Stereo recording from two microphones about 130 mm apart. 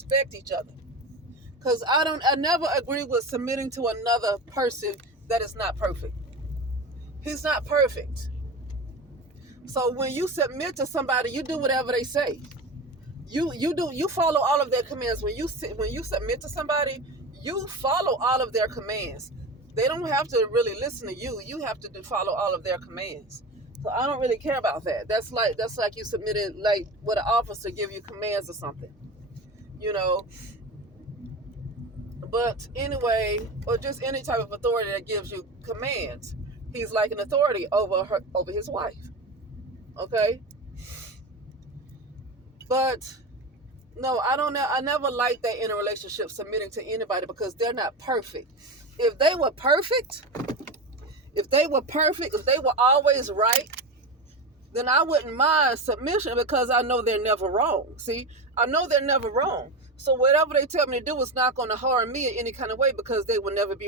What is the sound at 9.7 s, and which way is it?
A man's voice, 25° right (ahead or behind).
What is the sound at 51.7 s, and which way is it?
Speech, 65° right (ahead or behind).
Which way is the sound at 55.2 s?
50° right (ahead or behind).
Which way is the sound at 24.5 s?
20° right (ahead or behind).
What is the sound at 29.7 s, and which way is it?
Speech, 35° right (ahead or behind).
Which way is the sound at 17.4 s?
25° right (ahead or behind).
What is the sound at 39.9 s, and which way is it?
Speech, 25° right (ahead or behind).